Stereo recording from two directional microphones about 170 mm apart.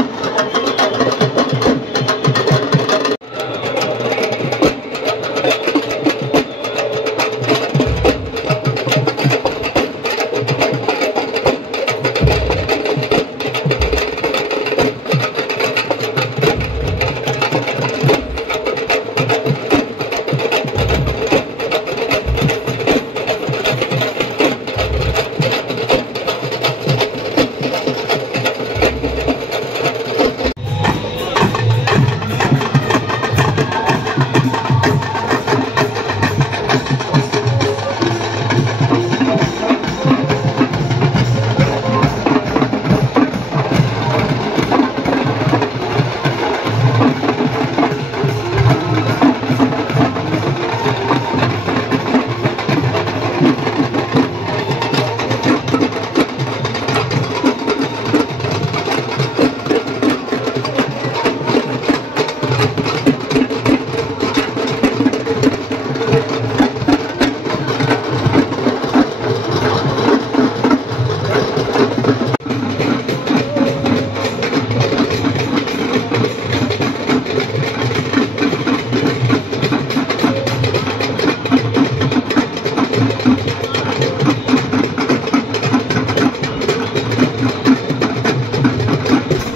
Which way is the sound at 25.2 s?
30° left (ahead or behind).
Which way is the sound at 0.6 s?
40° left (ahead or behind).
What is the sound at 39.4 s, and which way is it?
Music, 5° right (ahead or behind).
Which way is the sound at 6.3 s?
35° left (ahead or behind).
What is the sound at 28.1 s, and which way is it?
Sewing machine, 30° left (ahead or behind).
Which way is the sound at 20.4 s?
35° left (ahead or behind).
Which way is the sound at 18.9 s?
40° left (ahead or behind).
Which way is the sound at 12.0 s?
40° left (ahead or behind).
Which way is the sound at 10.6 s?
30° left (ahead or behind).